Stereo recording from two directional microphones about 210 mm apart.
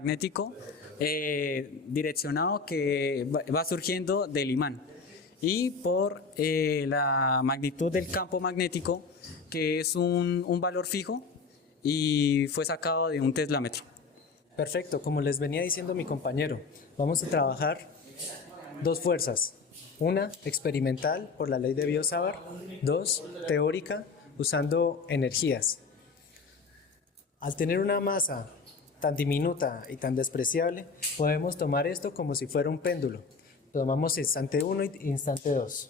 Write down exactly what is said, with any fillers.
magnético eh, direccionado que va surgiendo del imán y por eh, la magnitud del campo magnético, que es un, un valor fijo y fue sacado de un teslámetro. Perfecto, como les venía diciendo mi compañero, vamos a trabajar dos fuerzas, una experimental por la ley de Biot-Savart, dos teórica usando energías. Al tener una masa tan diminuta y tan despreciable, podemos tomar esto como si fuera un péndulo. Tomamos instante uno y instante dos.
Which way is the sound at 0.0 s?
50° left (ahead or behind).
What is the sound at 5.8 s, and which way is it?
Speech, 50° left (ahead or behind).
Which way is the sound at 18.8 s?
45° left (ahead or behind).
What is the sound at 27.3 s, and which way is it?
Speech, 40° left (ahead or behind).